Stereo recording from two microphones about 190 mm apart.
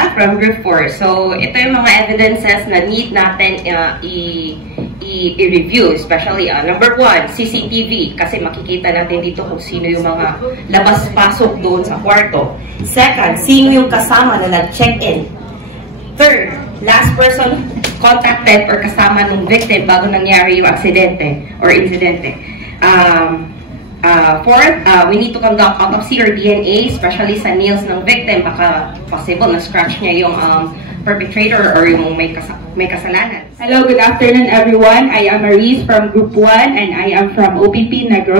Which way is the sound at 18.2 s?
55° right (ahead or behind).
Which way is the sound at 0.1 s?
55° right (ahead or behind).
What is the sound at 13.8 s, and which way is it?
A woman's voice, 15° right (ahead or behind).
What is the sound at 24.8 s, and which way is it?
A woman's voice, 55° right (ahead or behind).